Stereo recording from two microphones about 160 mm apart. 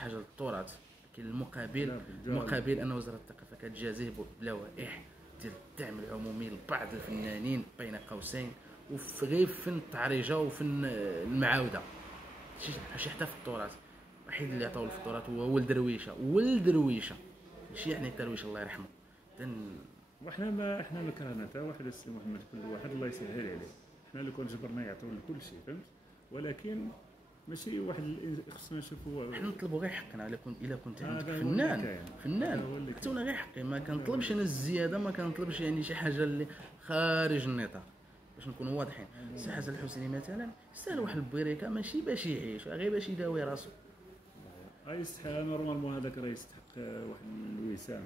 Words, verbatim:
حاجه للتراث، لكن المقابل المقابل ان وزاره الثقافه كتجازيه بلوائح ديال الدعم العمومي لبعض الفنانين بين قوسين، وفي غير فن التعريجه وفن المعاوده، ماشي حتى في التراث. الوحيد اللي عطاو في التراث هو ولد درويشه، ولد درويشه ماشي يعني درويشه الله يرحمه. وحنا ما حنا ما كرهنا حتى واحد السي محمد، كل واحد الله يسهل عليه. حنا اللي كون جبرنا يعطيو لكل شيء فهمت، ولكن ماشي واحد خصنا نشوفوا. حنا نطلبوا غير حقنا. الا كنت الا كنت عندك فنان فنان عطونا غير حقي، ما كنطلبش انا الزياده، ما كنطلبش يعني شي حاجه اللي خارج النطاق باش نكونوا واضحين. السي حسن الحسيني مثلا يستاهل واحد البريكه، ماشي باش يعيش غير باش يداوي راسو. اي يستحق نورمالمون، هذاك راه يستحق واحد الوسام.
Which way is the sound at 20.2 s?
25° left (ahead or behind).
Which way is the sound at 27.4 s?
30° left (ahead or behind).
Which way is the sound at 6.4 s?
10° right (ahead or behind).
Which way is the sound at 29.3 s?
10° right (ahead or behind).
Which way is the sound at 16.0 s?
10° right (ahead or behind).